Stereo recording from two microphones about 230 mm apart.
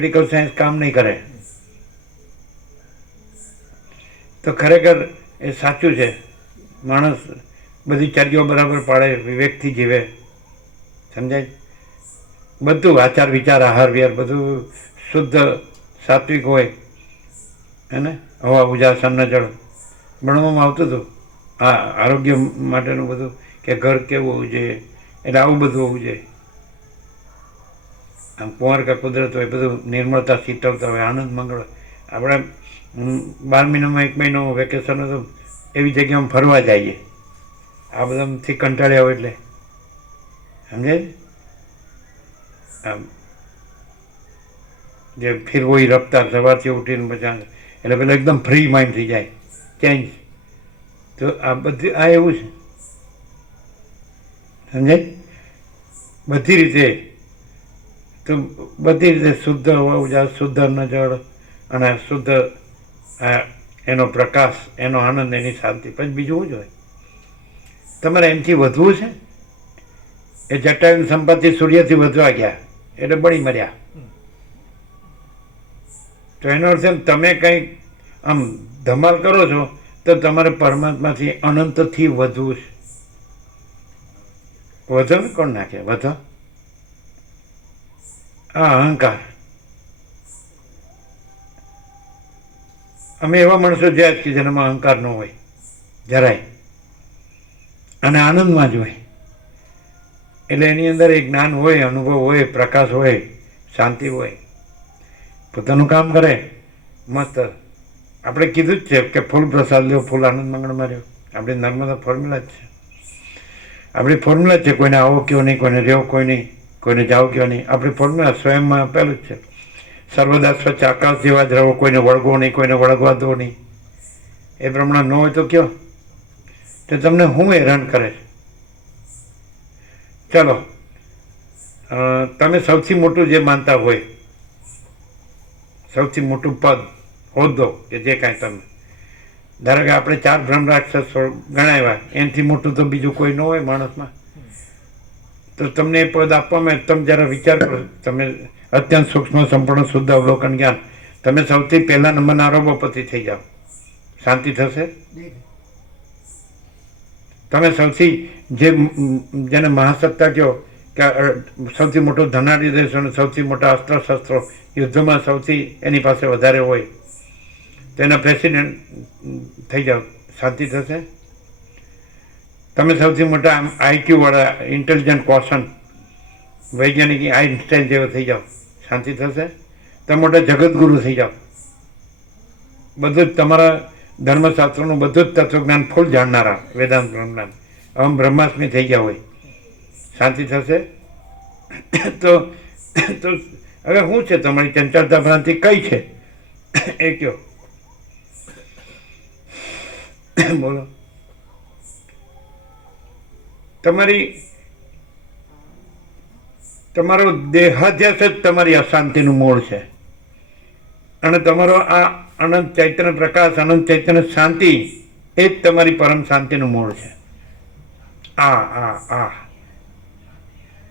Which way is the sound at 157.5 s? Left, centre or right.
Right.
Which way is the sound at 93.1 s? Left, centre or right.
Right.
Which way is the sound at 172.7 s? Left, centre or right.
Right.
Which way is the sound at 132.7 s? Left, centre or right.
Right.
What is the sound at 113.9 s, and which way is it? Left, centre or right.
A man's voice, right.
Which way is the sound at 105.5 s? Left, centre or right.
Right.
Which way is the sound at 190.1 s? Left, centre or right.
Right.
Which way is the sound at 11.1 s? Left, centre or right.
Right.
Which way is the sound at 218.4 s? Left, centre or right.
Right.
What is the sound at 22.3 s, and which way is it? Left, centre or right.
Speech, right.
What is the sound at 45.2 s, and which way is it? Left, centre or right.
Speech, right.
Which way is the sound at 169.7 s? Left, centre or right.
Right.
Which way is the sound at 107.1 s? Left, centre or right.
Right.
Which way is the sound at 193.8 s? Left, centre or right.
Right.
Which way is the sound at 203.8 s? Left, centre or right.
Right.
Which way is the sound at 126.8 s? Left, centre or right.
Right.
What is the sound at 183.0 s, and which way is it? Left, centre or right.
A man's voice, right.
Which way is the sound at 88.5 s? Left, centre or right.
Right.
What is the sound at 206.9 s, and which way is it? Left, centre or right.
A man's voice, right.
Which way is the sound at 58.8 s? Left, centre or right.
Right.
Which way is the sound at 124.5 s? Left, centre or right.
Right.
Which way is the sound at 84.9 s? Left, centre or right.
Right.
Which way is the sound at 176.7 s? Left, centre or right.
Right.